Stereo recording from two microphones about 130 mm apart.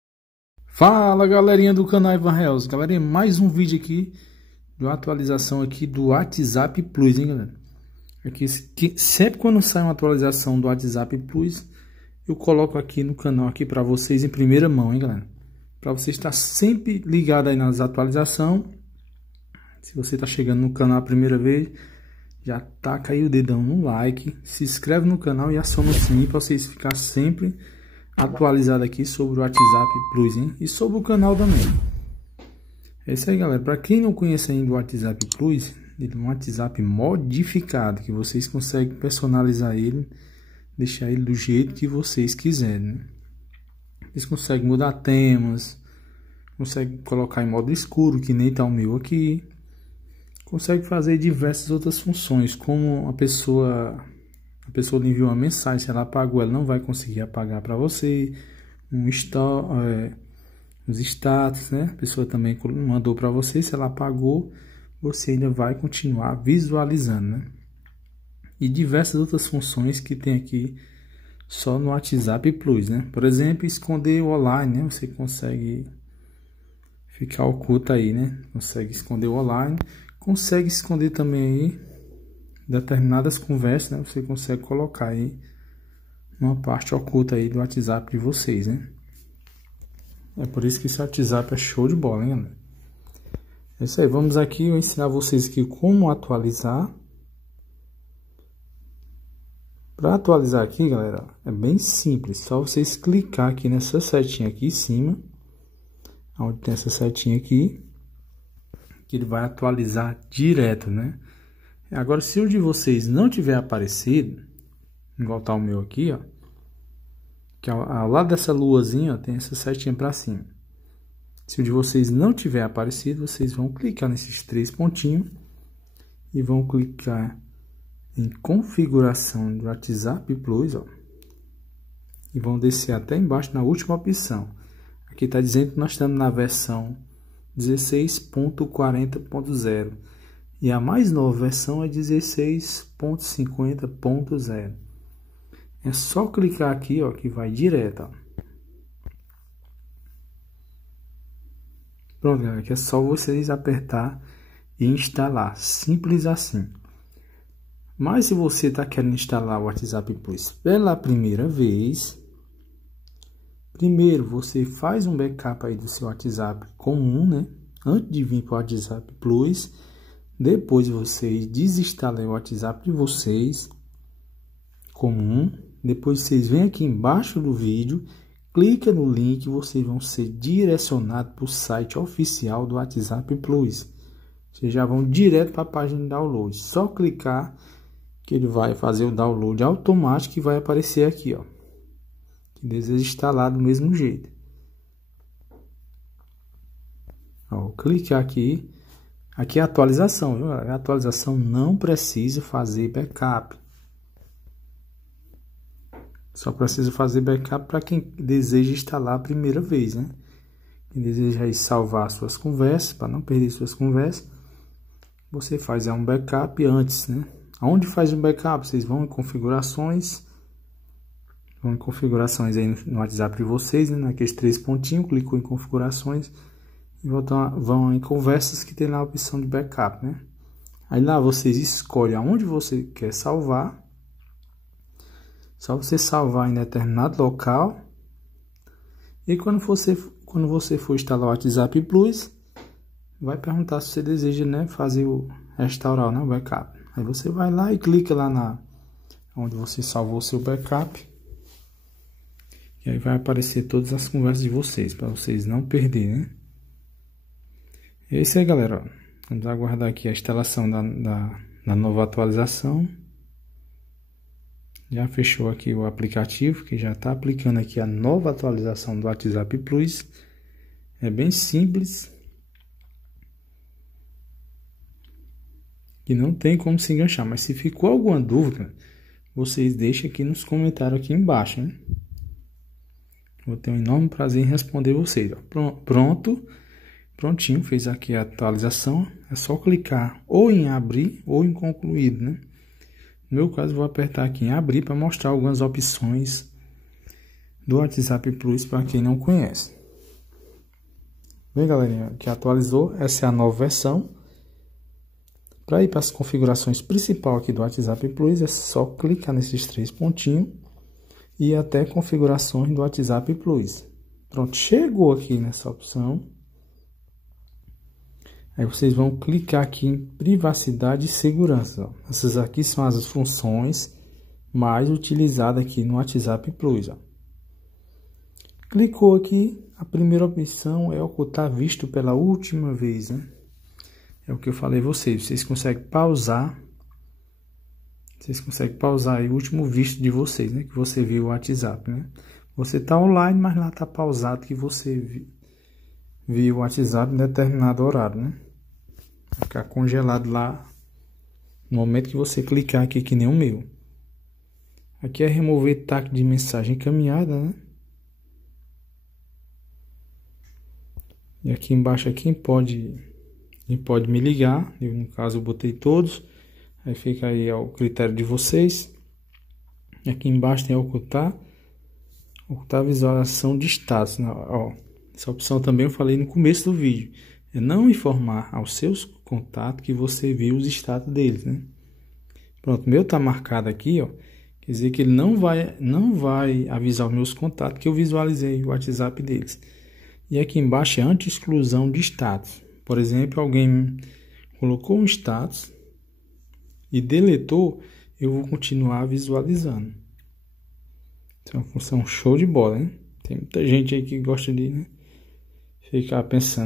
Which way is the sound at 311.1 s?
15° left (ahead or behind).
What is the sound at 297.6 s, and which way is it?
Speech, 30° left (ahead or behind).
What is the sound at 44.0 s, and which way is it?
Speech, 40° left (ahead or behind).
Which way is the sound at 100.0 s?
20° left (ahead or behind).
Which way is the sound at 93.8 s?
25° left (ahead or behind).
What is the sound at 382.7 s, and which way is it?
Speech, 20° left (ahead or behind).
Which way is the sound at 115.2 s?
5° left (ahead or behind).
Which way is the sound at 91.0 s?
10° left (ahead or behind).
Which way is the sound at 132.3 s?
25° left (ahead or behind).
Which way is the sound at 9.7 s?
35° left (ahead or behind).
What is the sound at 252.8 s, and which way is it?
Speech, 20° left (ahead or behind).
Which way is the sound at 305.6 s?
10° left (ahead or behind).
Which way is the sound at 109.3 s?
10° left (ahead or behind).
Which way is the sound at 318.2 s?
15° left (ahead or behind).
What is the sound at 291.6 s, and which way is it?
Speech, 10° left (ahead or behind).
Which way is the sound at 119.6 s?
10° left (ahead or behind).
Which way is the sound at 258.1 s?
25° left (ahead or behind).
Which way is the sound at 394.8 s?
25° left (ahead or behind).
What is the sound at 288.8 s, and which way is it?
Speech, 25° left (ahead or behind).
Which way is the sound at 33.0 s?
25° left (ahead or behind).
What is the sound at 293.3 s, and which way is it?
Speech, 20° left (ahead or behind).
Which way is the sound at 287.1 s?
35° left (ahead or behind).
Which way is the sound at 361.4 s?
15° left (ahead or behind).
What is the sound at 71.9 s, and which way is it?
Speech, 45° left (ahead or behind).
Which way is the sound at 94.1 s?
15° left (ahead or behind).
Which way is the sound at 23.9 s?
35° left (ahead or behind).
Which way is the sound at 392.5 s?
20° left (ahead or behind).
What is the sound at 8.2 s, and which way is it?
Speech, 25° left (ahead or behind).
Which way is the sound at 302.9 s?
Centre (ahead or behind).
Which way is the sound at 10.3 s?
20° left (ahead or behind).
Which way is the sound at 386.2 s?
15° left (ahead or behind).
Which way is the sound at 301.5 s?
20° left (ahead or behind).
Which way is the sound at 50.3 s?
35° left (ahead or behind).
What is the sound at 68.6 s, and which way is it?
Speech, 40° left (ahead or behind).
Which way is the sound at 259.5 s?
35° left (ahead or behind).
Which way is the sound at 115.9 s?
10° left (ahead or behind).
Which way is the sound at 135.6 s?
35° left (ahead or behind).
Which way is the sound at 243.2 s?
25° left (ahead or behind).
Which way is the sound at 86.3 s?
35° left (ahead or behind).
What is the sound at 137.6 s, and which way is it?
Speech, 35° left (ahead or behind).